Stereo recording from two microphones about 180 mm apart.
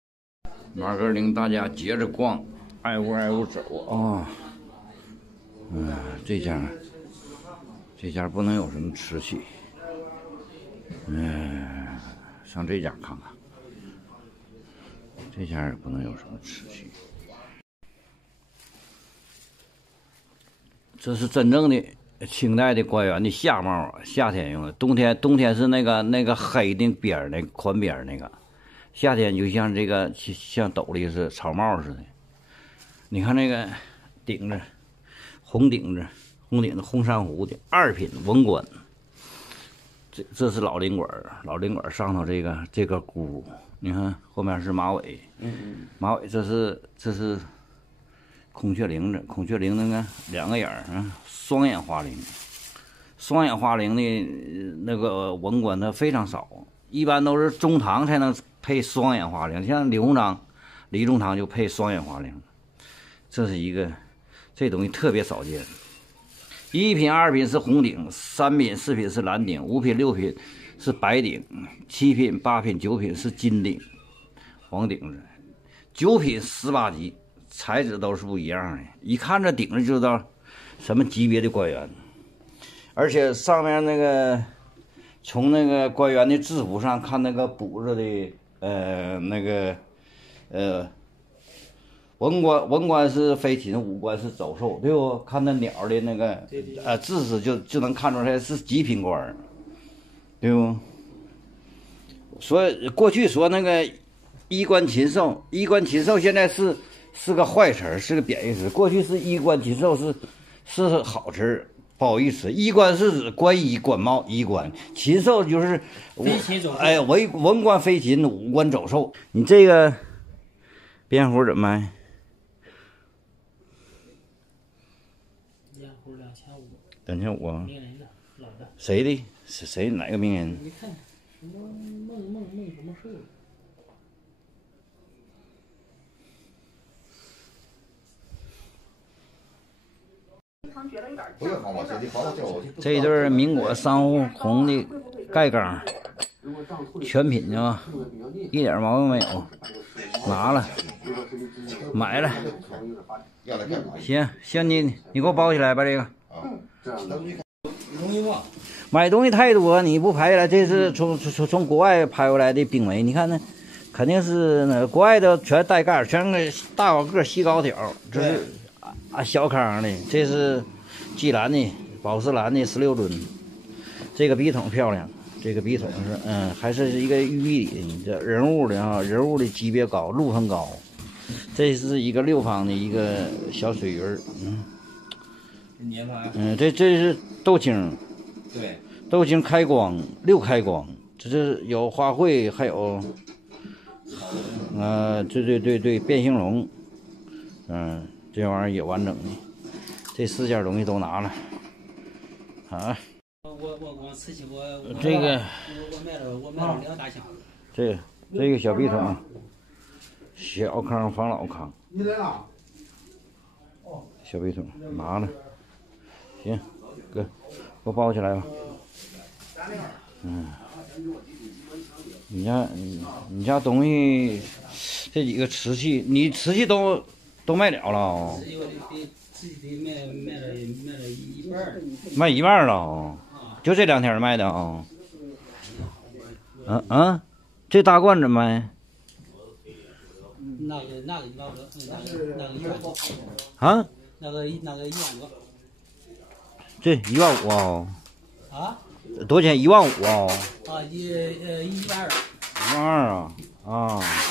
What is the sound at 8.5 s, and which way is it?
Speech, 15° left (ahead or behind).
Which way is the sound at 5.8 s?
5° right (ahead or behind).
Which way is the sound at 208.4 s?
10° right (ahead or behind).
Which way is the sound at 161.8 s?
5° right (ahead or behind).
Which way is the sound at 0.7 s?
5° right (ahead or behind).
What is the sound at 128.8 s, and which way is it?
Speech, centre (ahead or behind).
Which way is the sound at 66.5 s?
5° right (ahead or behind).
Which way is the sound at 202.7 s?
Centre (ahead or behind).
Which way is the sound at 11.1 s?
5° right (ahead or behind).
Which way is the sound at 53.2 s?
Centre (ahead or behind).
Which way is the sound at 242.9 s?
20° right (ahead or behind).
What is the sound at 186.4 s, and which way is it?
A man's voice, centre (ahead or behind).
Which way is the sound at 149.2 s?
20° left (ahead or behind).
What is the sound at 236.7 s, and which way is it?
Speech, 5° left (ahead or behind).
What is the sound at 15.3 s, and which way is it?
Speech, 5° right (ahead or behind).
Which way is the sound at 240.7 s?
20° right (ahead or behind).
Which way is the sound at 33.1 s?
Centre (ahead or behind).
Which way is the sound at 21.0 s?
5° right (ahead or behind).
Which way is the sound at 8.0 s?
Centre (ahead or behind).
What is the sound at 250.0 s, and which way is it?
Speech, 15° right (ahead or behind).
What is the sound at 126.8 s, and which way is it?
Speech, centre (ahead or behind).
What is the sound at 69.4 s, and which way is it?
Speech, centre (ahead or behind).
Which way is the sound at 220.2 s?
Centre (ahead or behind).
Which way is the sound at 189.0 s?
Centre (ahead or behind).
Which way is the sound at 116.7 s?
Centre (ahead or behind).